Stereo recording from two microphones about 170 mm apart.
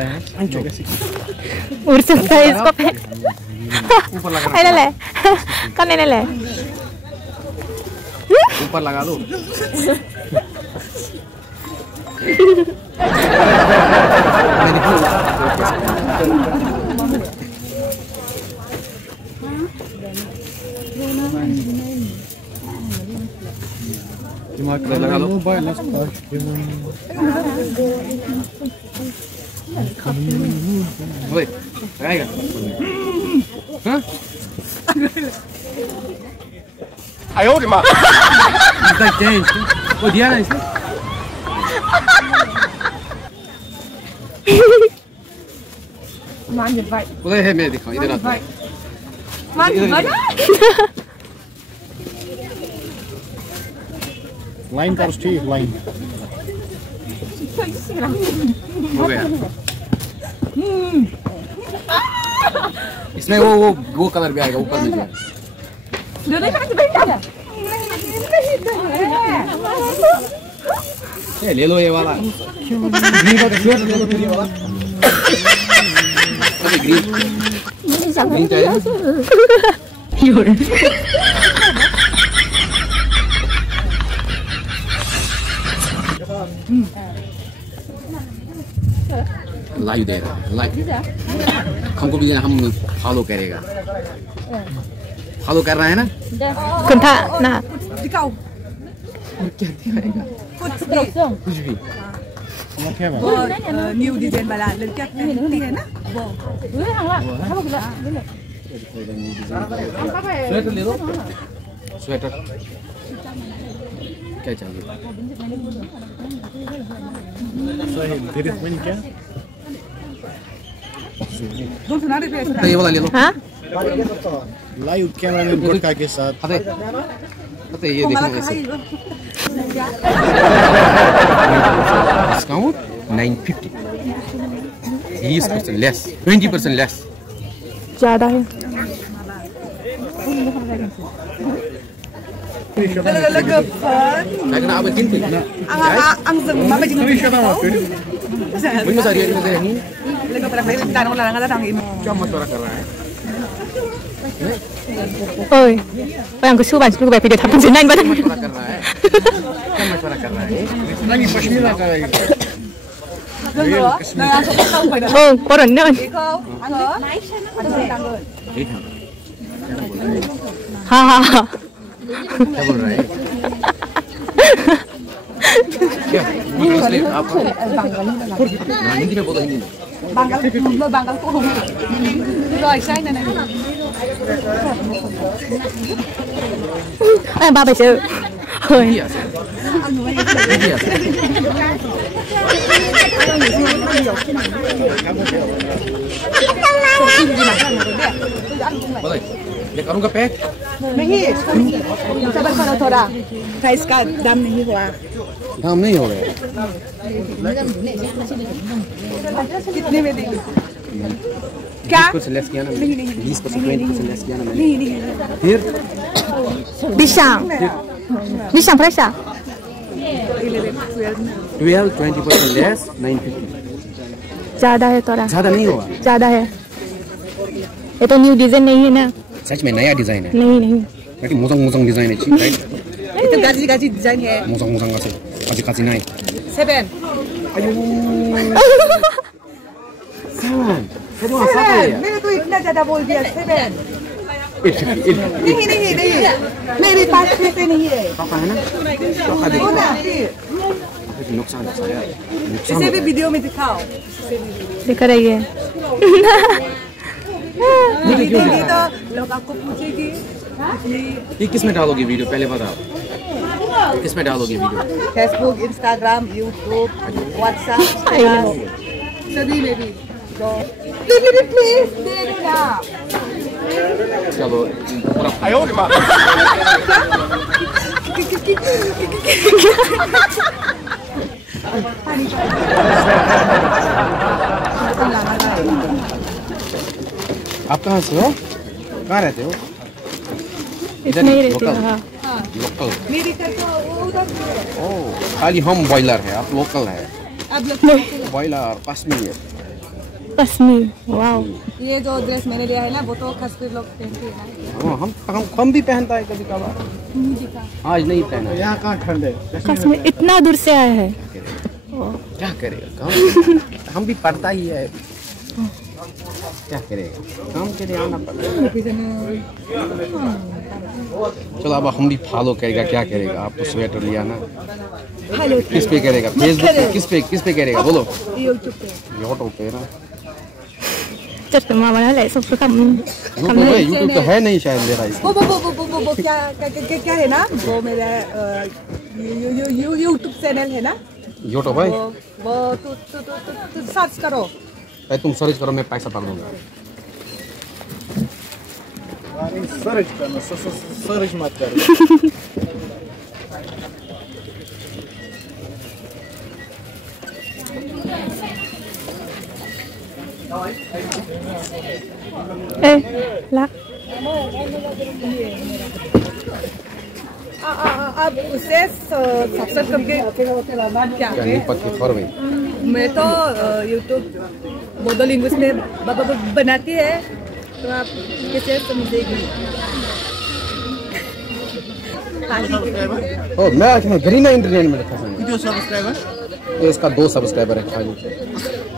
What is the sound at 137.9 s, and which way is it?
Speech, 5° left (ahead or behind).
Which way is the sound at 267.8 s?
35° right (ahead or behind).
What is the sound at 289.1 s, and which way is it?
Speech, 10° left (ahead or behind).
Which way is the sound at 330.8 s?
55° right (ahead or behind).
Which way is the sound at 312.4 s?
Centre (ahead or behind).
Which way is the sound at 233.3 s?
75° right (ahead or behind).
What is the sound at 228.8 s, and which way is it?
Speech, 40° right (ahead or behind).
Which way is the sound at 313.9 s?
15° left (ahead or behind).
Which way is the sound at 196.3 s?
Centre (ahead or behind).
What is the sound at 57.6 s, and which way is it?
Speech, 20° left (ahead or behind).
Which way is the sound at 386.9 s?
15° left (ahead or behind).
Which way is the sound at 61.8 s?
10° left (ahead or behind).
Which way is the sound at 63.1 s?
20° right (ahead or behind).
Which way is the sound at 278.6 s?
15° right (ahead or behind).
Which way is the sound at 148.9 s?
25° right (ahead or behind).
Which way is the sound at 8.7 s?
15° right (ahead or behind).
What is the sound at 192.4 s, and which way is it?
Snicker, centre (ahead or behind).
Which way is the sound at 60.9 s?
15° left (ahead or behind).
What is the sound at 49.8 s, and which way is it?
Speech, 10° left (ahead or behind).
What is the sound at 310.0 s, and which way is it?
Speech, 40° right (ahead or behind).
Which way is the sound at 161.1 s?
80° right.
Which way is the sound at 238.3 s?
20° right (ahead or behind).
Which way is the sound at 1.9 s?
10° right (ahead or behind).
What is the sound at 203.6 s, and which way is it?
Speech, 45° right (ahead or behind).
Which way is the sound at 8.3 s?
5° left (ahead or behind).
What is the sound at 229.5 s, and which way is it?
Speech, 65° right (ahead or behind).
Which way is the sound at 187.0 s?
20° right (ahead or behind).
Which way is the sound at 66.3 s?
15° left (ahead or behind).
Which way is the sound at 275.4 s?
Centre (ahead or behind).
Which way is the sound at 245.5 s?
15° right (ahead or behind).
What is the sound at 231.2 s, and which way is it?
Speech, 70° right (ahead or behind).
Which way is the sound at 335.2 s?
20° right (ahead or behind).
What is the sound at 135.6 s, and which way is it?
Speech, 10° right (ahead or behind).